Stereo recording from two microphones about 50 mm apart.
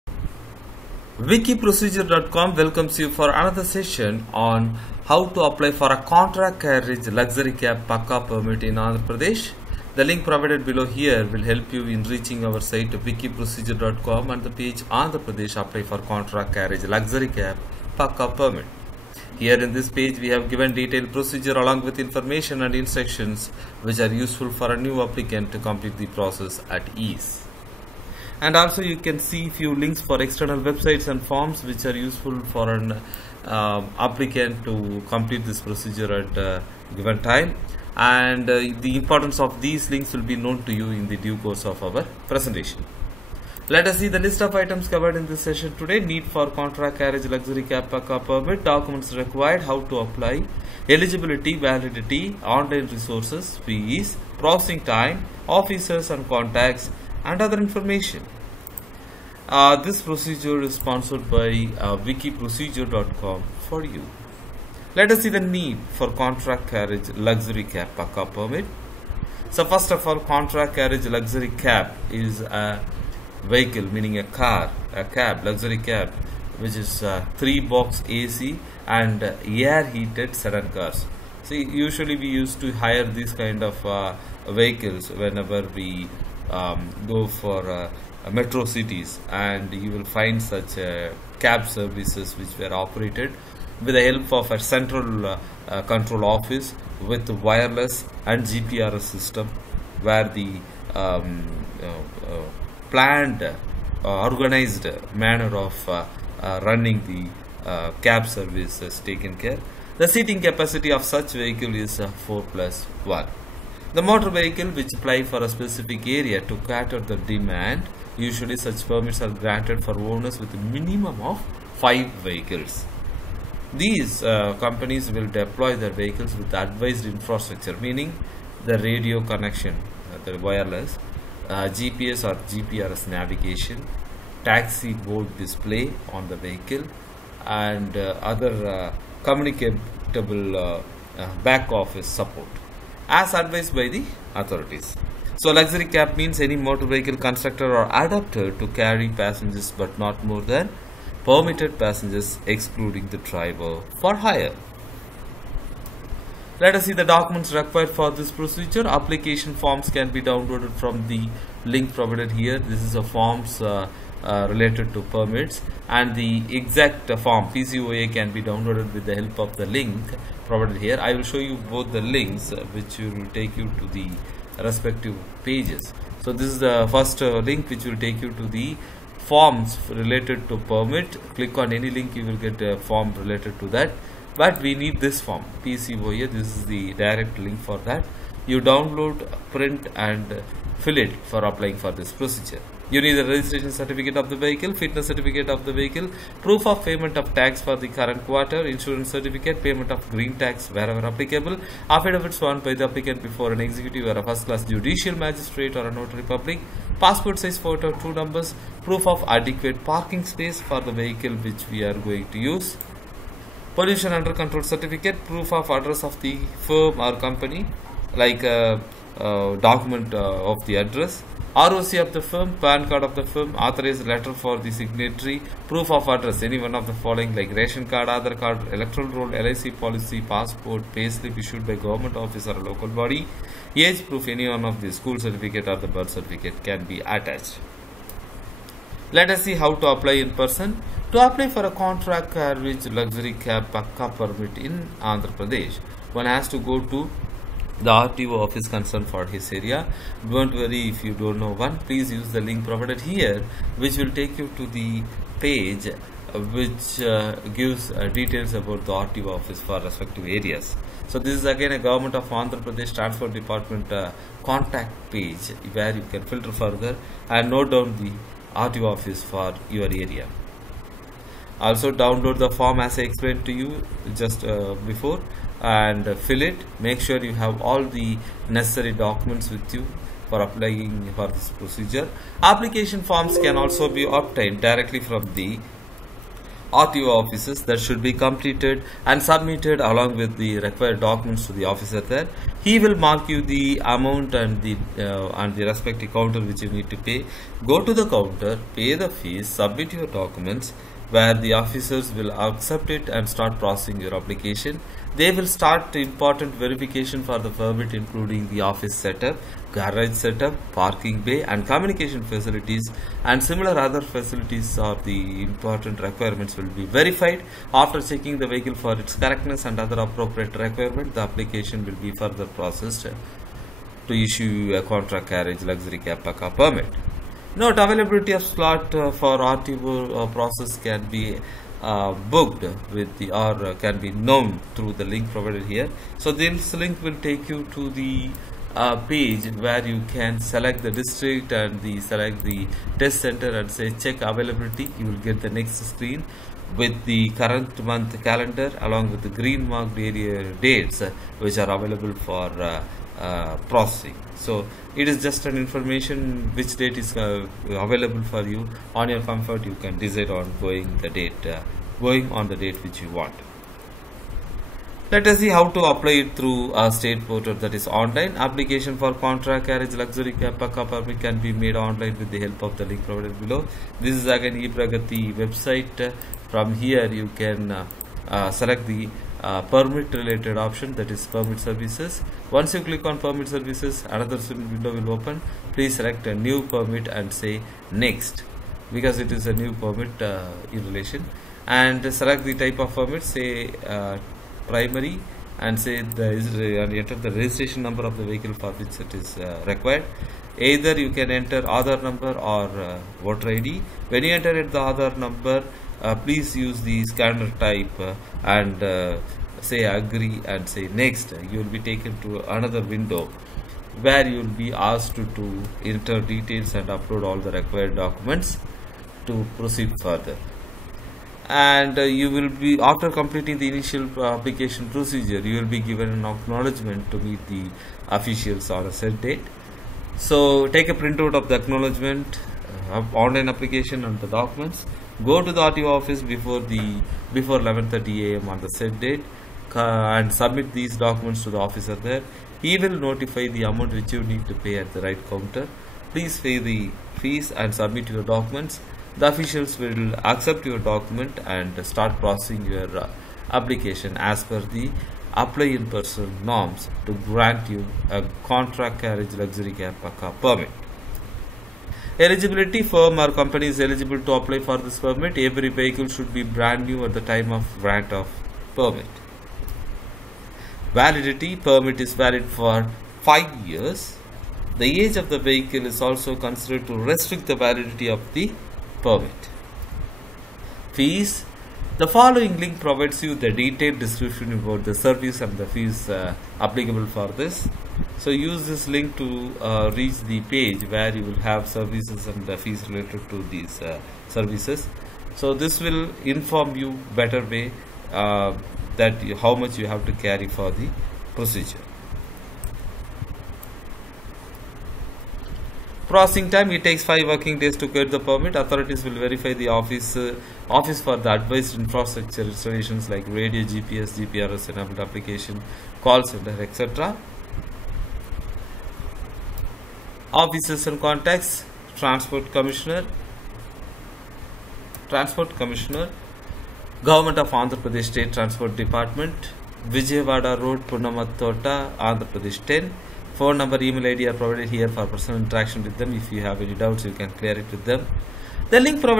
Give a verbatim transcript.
Wikiprocedure dot com welcomes you for another session on how to apply for a contract carriage luxury cab Pakka permit in Andhra Pradesh. The link provided below here will help you in reaching our site Wikiprocedure dot com and the page Andhra Pradesh apply for contract carriage luxury cab Pakka permit. Here in this page we have given detailed procedure along with information and instructions which are useful for a new applicant to complete the process at ease. And also you can see few links for external websites and forms which are useful for an uh, applicant to complete this procedure at uh, given time. And uh, the importance of these links will be known to you in the due course of our presentation. Let us see the list of items covered in this session today. Need for contract carriage luxury cab Pakka permit, documents required, how to apply, eligibility, validity, online resources, fees, processing time, officers and contacts, and other information. Uh, this procedure is sponsored by uh, Wikiprocedure dot com for you. Let us see the need for contract carriage luxury cab Pakka permit. So first of all, contract carriage luxury cab is a vehicle, meaning a car, a cab, luxury cab, which is uh, three box A C and uh, air heated sedan cars. See, usually we used to hire these kind of uh, vehicles whenever we um, go for uh, metro cities, and you will find such uh, cab services which were operated with the help of a central uh, uh, control office with wireless and G P R S system, where the um, uh, uh, planned, uh, organized manner of uh, uh, running the uh, cab service is taken care. The seating capacity of such vehicle is uh, four plus one. The motor vehicle which apply for a specific area to cater the demand, usually such permits are granted for owners with a minimum of five vehicles. These uh, companies will deploy their vehicles with advised infrastructure, meaning the radio connection, uh, the wireless, uh, G P S or G P R S navigation, taxi board display on the vehicle, and uh, other uh, communicable uh, uh, back office support as advised by the authorities. So luxury cab means any motor vehicle constructed or adapted to carry passengers but not more than permitted passengers excluding the driver for hire. Let us see the documents required for this procedure. Application forms can be downloaded from the link provided here. This is a forms uh, uh, related to permits, and the exact uh, form P C O A can be downloaded with the help of the link provided here. I will show you both the links uh, which will take you to the respective pages. So this is the first uh, link which will take you to the forms related to permit. Click on any link, you will get a form related to that, but we need this form P C O A. This is the direct link for that. You download, print and fill it for applying for this procedure. You need the registration certificate of the vehicle, fitness certificate of the vehicle, proof of payment of tax for the current quarter, insurance certificate, payment of green tax wherever applicable, affidavit sworn by the applicant before an executive or a first class judicial magistrate or a notary public, passport size photo, two numbers, proof of adequate parking space for the vehicle which we are going to use, pollution under control certificate, proof of address of the firm or company, like a, a document uh, of the address, R O C of the firm, PAN card of the firm, authorized letter for the signatory, proof of address, any one of the following like ration card, Aadhaar card, electoral roll, L I C policy, passport, payslip issued by government office or a local body, age proof, any one of the school certificate or the birth certificate can be attached. Let us see how to apply in person. To apply for a contract carriage luxury cab Pakka permit in Andhra Pradesh, one has to go to the R T O office concerned for his area. Don't worry if you don't know one, please use the link provided here which will take you to the page uh, which uh, gives uh, details about the R T O office for respective areas. So this is again a Government of Andhra Pradesh Transport Department uh, contact page where you can filter further and note down the R T O office for your area. Also download the form as I explained to you just uh, before, and uh, fill it. Make sure you have all the necessary documents with you for applying for this procedure. Application forms can also be obtained directly from the R T O offices. That should be completed and submitted along with the required documents to the officer there. He will mark you the amount and the uh, and the respective counter which you need to pay. Go to the counter, pay the fees, submit your documents, where the officers will accept it and start processing your application. They will start the important verification for the permit, including the office setup, garage setup, parking bay and communication facilities, and similar other facilities or the important requirements will be verified. After checking the vehicle for its correctness and other appropriate requirement, the application will be further processed to issue a contract carriage luxury cab car permit. Note, availability of slot uh, for R T O uh, process can be uh, booked with the or uh, can be known through the link provided here. So this link will take you to the uh, page where you can select the district and the select the test center and say check availability. You will get the next screen with the current month calendar along with the green marked area dates uh, which are available for uh, uh, processing. So it is just an information which date is uh, available for you. On your comfort, you can decide on going the date, uh, going on the date which you want. Let us see how to apply it through a state portal, that is online. Application for contract carriage luxury cab car permit can be made online with the help of the link provided below. This is again ePragati website. From here you can uh, uh, select the Uh, permit related option, that is permit services. Once you click on permit services, another window will open. Please select a new permit and say next, because it is a new permit uh, in relation, and select the type of permit, say uh, primary, and say the and enter the registration number of the vehicle for which it is uh, required. Either you can enter Aadhaar number or uh, voter I D. When you enter it, the Aadhaar number, Uh, please use the scanner type uh, and uh, say agree and say next. You will be taken to another window where you will be asked to, to enter details and upload all the required documents to proceed further. And uh, you will be, after completing the initial uh, application procedure, you will be given an acknowledgement to meet the officials on a set date. So take a printout of the acknowledgement, uh, online application and the documents. Go to the R T O office before the before eleven thirty A M on the set date uh, and submit these documents to the officer there. He will notify the amount which you need to pay at the right counter. Please pay the fees and submit your documents. The officials will accept your document and start processing your uh, application as per the apply in person norms to grant you a contract carriage luxury cab car permit. Eligibility: firm or company is eligible to apply for this permit. Every vehicle should be brand new at the time of grant of permit. Validity: permit is valid for five years. The age of the vehicle is also considered to restrict the validity of the permit. Fees: the following link provides you the detailed description about the service and the fees uh, applicable for this. So use this link to uh, reach the page where you will have services and the fees related to these uh, services. So this will inform you better way uh, that you, how much you have to carry for the procedure. Processing time: it takes five working days to get the permit. Authorities will verify the office uh, office for the advised infrastructure installations like radio, G P S, G P R S enabled application, call center, et cetera. Officers and contacts: Transport Commissioner, Transport Commissioner, Government of Andhra Pradesh State Transport Department, Vijayawada Road, Punamatota, Andhra Pradesh ten. Phone number, email I D are provided here for personal interaction with them. If you have any doubts, you can clear it with them. The link provided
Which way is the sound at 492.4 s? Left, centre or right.
Centre.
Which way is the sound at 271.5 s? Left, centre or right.
Centre.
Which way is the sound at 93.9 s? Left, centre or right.
Centre.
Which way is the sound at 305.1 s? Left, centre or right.
Centre.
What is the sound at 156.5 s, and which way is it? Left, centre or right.
A man's voice, centre.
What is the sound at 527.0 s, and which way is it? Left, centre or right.
A man's voice, centre.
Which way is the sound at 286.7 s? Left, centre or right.
Centre.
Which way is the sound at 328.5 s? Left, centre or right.
Right.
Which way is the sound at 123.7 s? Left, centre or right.
Centre.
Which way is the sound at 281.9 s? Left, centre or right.
Centre.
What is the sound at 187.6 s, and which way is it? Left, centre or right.
A man's voice, centre.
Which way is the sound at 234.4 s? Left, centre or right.
Centre.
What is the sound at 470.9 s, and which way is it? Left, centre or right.
Speech, centre.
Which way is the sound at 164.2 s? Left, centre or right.
Centre.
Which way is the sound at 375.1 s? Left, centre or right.
Centre.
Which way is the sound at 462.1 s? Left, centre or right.
Centre.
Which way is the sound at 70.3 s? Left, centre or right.
Centre.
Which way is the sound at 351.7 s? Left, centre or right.
Centre.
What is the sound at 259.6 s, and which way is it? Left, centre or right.
Speech, right.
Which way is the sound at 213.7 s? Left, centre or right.
Centre.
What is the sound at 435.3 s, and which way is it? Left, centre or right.
A man's voice, right.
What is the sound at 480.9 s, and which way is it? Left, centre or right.
A man's voice, centre.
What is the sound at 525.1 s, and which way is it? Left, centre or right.
A man's voice, centre.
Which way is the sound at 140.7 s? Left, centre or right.
Centre.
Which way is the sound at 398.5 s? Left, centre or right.
Centre.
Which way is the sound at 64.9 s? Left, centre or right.
Centre.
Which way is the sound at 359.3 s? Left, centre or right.
Right.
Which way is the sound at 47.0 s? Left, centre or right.
Centre.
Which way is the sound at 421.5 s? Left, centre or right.
Centre.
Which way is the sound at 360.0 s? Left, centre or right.
Centre.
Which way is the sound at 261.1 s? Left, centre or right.
Centre.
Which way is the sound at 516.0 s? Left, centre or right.
Centre.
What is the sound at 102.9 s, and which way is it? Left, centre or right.
Speech, centre.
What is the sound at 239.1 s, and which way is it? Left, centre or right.
Speech, centre.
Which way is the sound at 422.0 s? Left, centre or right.
Centre.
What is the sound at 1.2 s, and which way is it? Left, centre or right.
A man's voice, centre.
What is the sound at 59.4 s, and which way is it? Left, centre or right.
A man's voice, centre.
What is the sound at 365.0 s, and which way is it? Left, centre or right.
A man's voice, centre.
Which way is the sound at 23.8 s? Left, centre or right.
Centre.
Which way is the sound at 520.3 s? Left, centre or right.
Centre.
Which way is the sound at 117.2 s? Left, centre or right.
Centre.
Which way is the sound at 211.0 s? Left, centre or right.
Centre.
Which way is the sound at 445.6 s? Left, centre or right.
Centre.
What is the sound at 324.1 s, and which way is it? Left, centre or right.
Speech, centre.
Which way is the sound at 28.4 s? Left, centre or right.
Right.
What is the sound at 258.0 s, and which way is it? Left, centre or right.
Speech, centre.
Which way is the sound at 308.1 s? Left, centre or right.
Centre.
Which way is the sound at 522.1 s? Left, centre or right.
Centre.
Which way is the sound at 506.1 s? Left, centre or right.
Centre.